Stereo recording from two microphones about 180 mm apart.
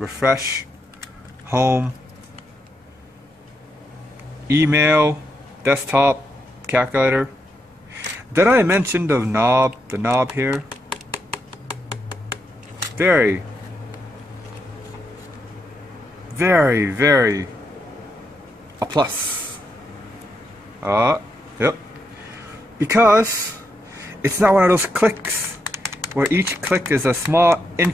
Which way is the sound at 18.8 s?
20° right (ahead or behind).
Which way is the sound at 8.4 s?
10° right (ahead or behind).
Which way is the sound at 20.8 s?
10° right (ahead or behind).